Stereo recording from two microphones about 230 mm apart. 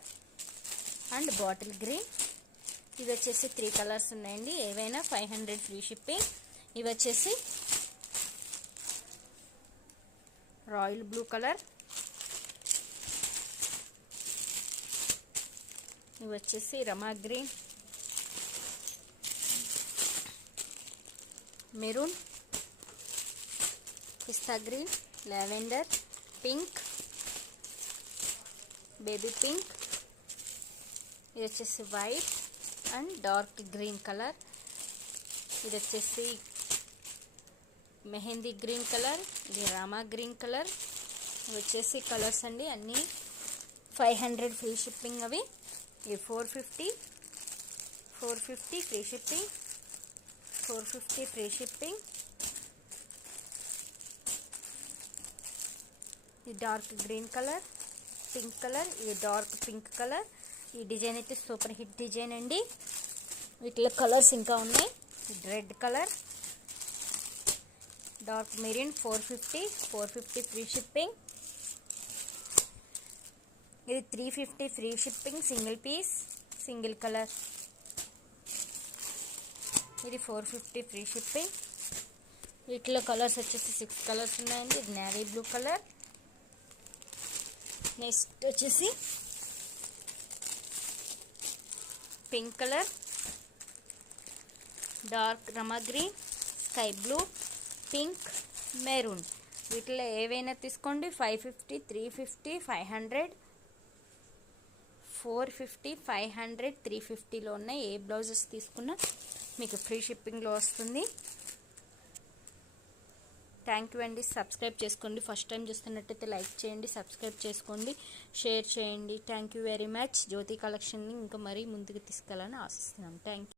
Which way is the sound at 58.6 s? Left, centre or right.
Centre.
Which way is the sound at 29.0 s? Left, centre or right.
Centre.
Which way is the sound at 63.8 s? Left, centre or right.
Right.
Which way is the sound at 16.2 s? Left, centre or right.
Centre.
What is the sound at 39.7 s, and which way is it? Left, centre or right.
Speech, centre.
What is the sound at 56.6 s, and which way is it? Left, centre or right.
Speech, centre.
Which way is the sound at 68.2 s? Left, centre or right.
Centre.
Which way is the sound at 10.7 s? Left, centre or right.
Centre.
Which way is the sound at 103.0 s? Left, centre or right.
Centre.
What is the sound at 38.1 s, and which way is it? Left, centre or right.
Speech, centre.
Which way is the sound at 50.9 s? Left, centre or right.
Centre.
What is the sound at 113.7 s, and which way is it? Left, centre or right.
A woman's voice, centre.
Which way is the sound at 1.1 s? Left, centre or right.
Centre.